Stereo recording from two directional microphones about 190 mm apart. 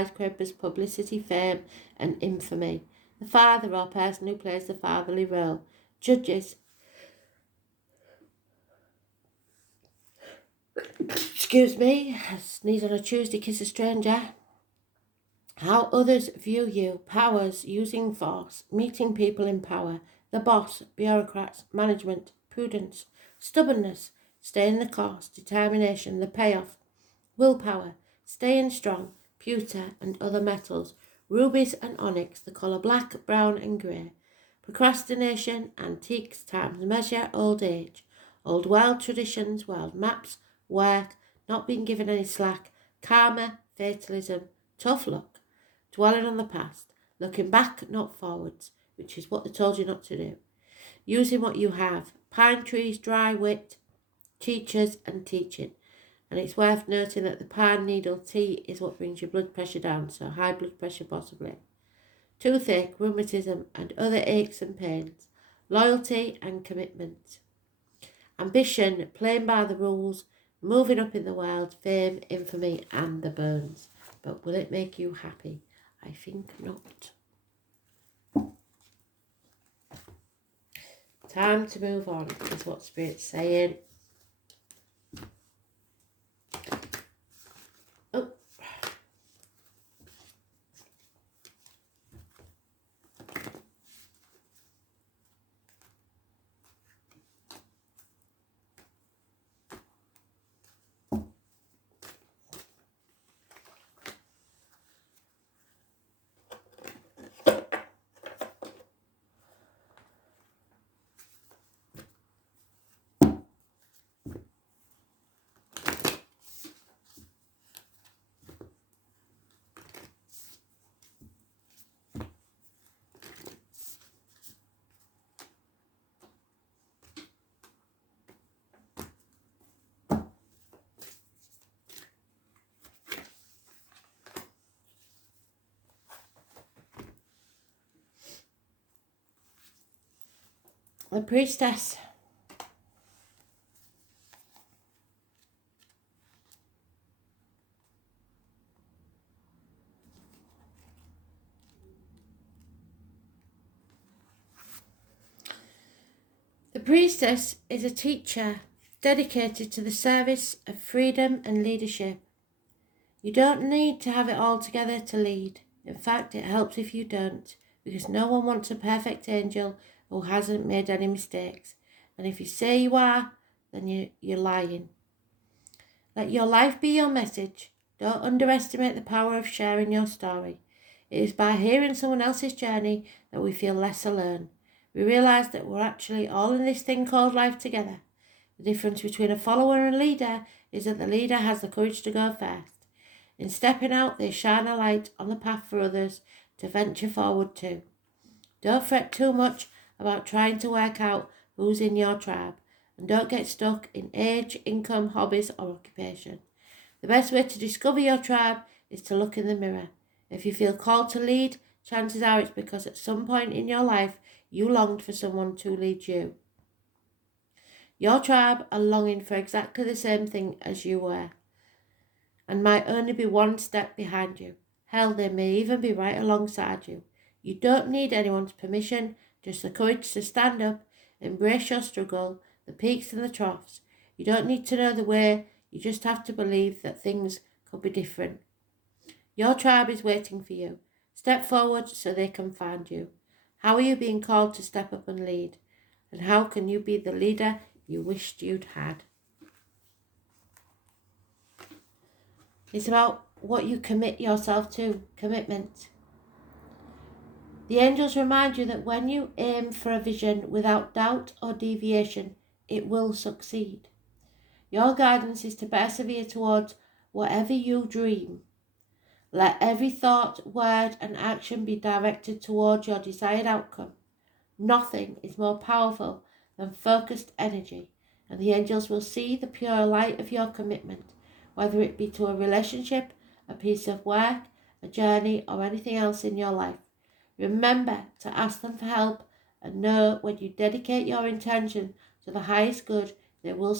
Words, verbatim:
skyscrapers, publicity, fame, and infamy. The father or person who plays the fatherly role. Judges. Excuse me, sneeze on a Tuesday, kiss a stranger. How others view you. Powers, using force, meeting people in power. The boss, bureaucrats, management, prudence, stubbornness, staying the course, determination, the payoff, willpower, staying strong, pewter and other metals, rubies and onyx, the colour black, brown and grey, procrastination, antiques, times measure, old age, old wild traditions, wild maps, work, not being given any slack, karma, fatalism, tough luck, dwelling on the past, looking back, not forwards, which is what they told you not to do, using what you have, pine trees, dry wit, teachers and teaching. And it's worth noting that the pine needle tea is what brings your blood pressure down, so high blood pressure possibly. Toothache, rheumatism and other aches and pains, loyalty and commitment. Ambition, playing by the rules, moving up in the world, fame, infamy and the burns. But will it make you happy? I think not. Time to move on is what Spirit's saying. Oh. The priestess. The priestess is a teacher dedicated to the service of freedom and leadership. You don't need to have it all together to lead. In fact, it helps if you don't, because no one wants a perfect angel who hasn't made any mistakes. And if you say you are, then you, you're lying. Let your life be your message. Don't underestimate the power of sharing your story. It is by hearing someone else's journey that we feel less alone. We realise that we're actually all in this thing called life together. The difference between a follower and a leader is that the leader has the courage to go first. In stepping out, they shine a light on the path for others to venture forward to. Don't fret too much about trying to work out who's in your tribe, and don't get stuck in age, income, hobbies or occupation. The best way to discover your tribe is to look in the mirror. If you feel called to lead, chances are it's because at some point in your life you longed for someone to lead you. Your tribe are longing for exactly the same thing as you were, and might only be one step behind you. Hell, they may even be right alongside you. You don't need anyone's permission, just the courage to stand up, embrace your struggle, the peaks and the troughs. You don't need to know the way, you just have to believe that things could be different. Your tribe is waiting for you. Step forward so they can find you. How are you being called to step up and lead? And how can you be the leader you wished you'd had? It's about what you commit yourself to, commitment. The angels remind you that when you aim for a vision without doubt or deviation, it will succeed. Your guidance is to persevere towards whatever you dream. Let every thought, word and action be directed towards your desired outcome. Nothing is more powerful than focused energy, and the angels will see the pure light of your commitment, whether it be to a relationship, a piece of work, a journey or anything else in your life. Remember to ask them for help, and know when you dedicate your intention to the highest good, they will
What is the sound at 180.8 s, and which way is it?
Speech, 40° right (ahead or behind).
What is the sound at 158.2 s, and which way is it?
A woman's voice, 50° right (ahead or behind).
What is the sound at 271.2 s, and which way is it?
Speech, 35° right (ahead or behind).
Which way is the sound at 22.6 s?
40° right (ahead or behind).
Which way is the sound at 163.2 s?
40° right (ahead or behind).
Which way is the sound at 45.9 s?
40° right (ahead or behind).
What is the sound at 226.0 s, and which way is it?
Speech, 40° right (ahead or behind).